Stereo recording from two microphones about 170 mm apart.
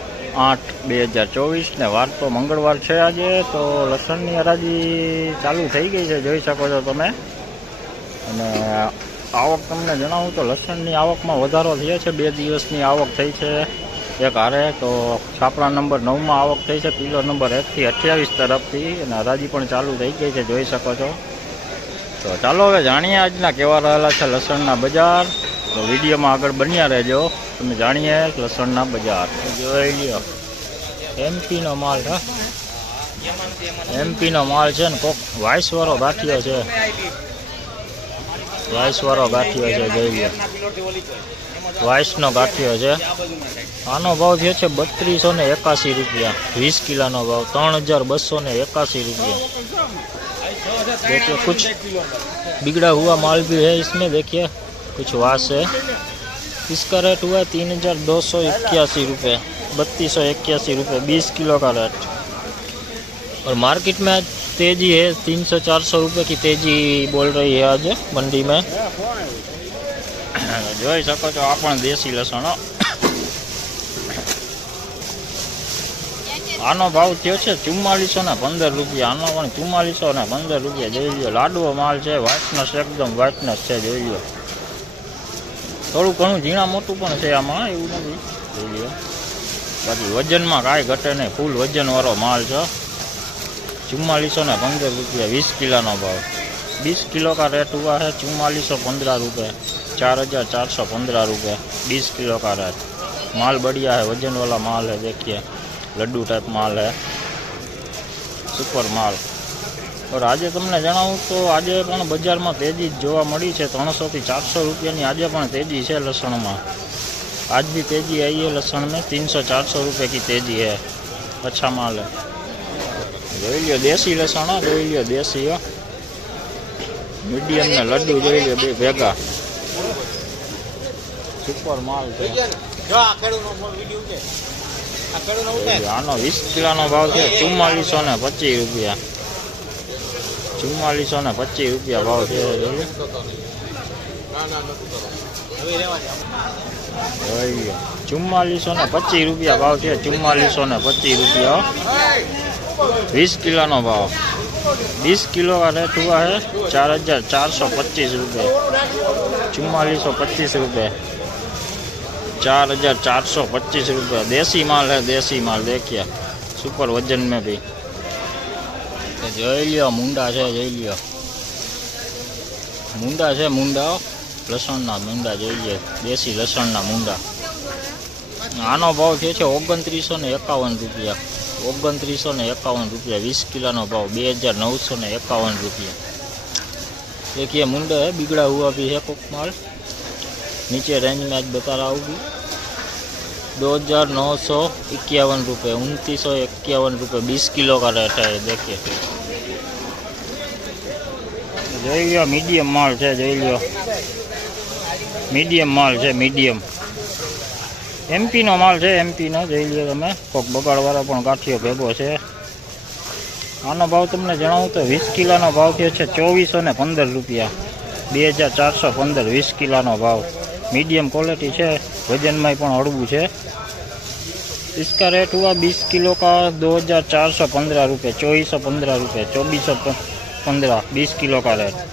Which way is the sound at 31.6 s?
5° right (ahead or behind).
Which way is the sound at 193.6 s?
5° right (ahead or behind).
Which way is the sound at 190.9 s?
5° right (ahead or behind).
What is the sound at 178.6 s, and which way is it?
Speech, centre (ahead or behind).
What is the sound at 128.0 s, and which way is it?
Speech, 55° right (ahead or behind).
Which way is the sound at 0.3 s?
10° right (ahead or behind).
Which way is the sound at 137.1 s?
35° right (ahead or behind).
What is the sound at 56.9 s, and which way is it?
Speech, centre (ahead or behind).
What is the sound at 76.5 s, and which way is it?
Speech, 5° right (ahead or behind).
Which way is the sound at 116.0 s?
5° right (ahead or behind).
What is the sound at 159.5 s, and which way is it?
Speech, centre (ahead or behind).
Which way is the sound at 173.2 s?
5° right (ahead or behind).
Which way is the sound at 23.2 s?
5° right (ahead or behind).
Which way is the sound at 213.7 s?
5° right (ahead or behind).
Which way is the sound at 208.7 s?
5° right (ahead or behind).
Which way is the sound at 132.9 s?
30° right (ahead or behind).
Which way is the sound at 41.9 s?
Centre (ahead or behind).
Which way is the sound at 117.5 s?
5° right (ahead or behind).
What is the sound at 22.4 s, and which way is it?
Speech, 10° right (ahead or behind).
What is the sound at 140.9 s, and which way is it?
Speech, centre (ahead or behind).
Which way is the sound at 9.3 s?
15° right (ahead or behind).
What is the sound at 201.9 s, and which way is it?
Speech, 5° right (ahead or behind).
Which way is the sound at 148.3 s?
Centre (ahead or behind).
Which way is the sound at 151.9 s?
25° right (ahead or behind).